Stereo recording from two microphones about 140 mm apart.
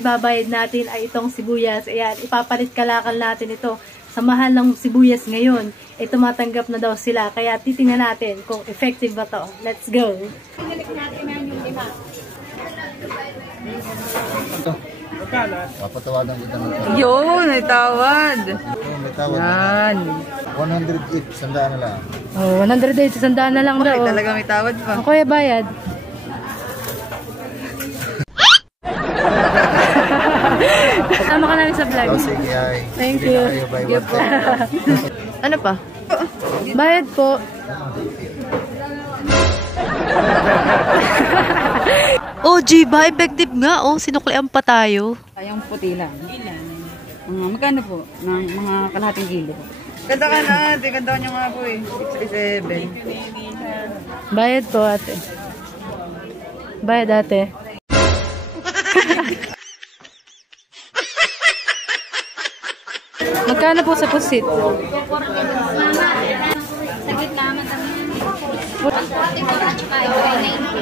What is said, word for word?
Babayad natin ay itong sibuyas. Ayan, ipapalit kalakal natin ito. Sa mahal ng sibuyas ngayon, eh tumatanggap na daw sila. Kaya titingnan natin kung effective ba to. Let's go! Pinalik natin na yung lima. Ito. Papatawadan kita ng tawad. Yun, may tawad. Oh, may tawad. Yan. one hundred eight, sandaan na lang. Oh, one hundred eight, sandaan na lang daw. Okay, talaga may tawad pa. Ako ya bayad. Sama ka namin sa vlog. Oh, sige, ay. Thank you. Give po. Ano pa? Bayad po. Oh, G ba? Effective nga. Oh, sinuklian pa tayo. Yung puti lang. Ilan? Uh, magkano po? Ng mga kalahating kilo. Ganda ka na ate. Ganda ka niya nga po eh. sixty-seven. Bayad po ate. Bayad ate. Magkano po sa pusit? Saglit naman kami.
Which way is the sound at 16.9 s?
15° right (ahead or behind).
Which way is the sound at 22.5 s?
5° right (ahead or behind).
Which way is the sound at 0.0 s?
15° left (ahead or behind).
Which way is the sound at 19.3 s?
30° left (ahead or behind).